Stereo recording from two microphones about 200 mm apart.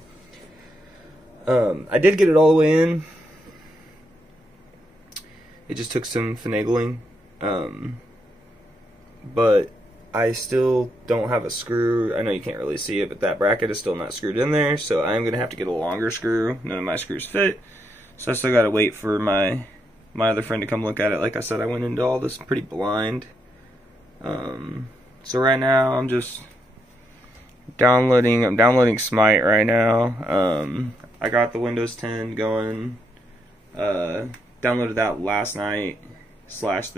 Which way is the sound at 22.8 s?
20° right (ahead or behind).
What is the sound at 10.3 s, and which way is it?
Speech, centre (ahead or behind).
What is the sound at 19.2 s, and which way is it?
Speech, 10° left (ahead or behind).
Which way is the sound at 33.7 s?
10° left (ahead or behind).